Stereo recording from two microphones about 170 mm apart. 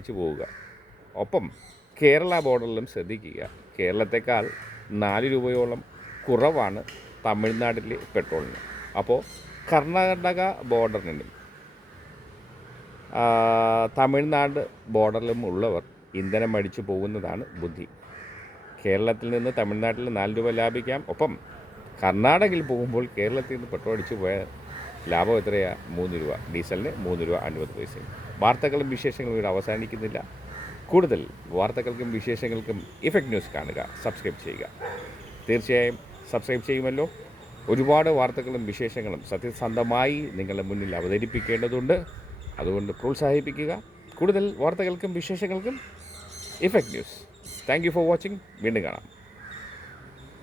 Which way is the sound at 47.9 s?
15° left (ahead or behind).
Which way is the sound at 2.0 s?
20° left (ahead or behind).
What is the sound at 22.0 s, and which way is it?
Speech, 15° left (ahead or behind).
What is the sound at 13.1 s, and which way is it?
Speech, 15° left (ahead or behind).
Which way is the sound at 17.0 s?
15° left (ahead or behind).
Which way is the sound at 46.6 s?
10° left (ahead or behind).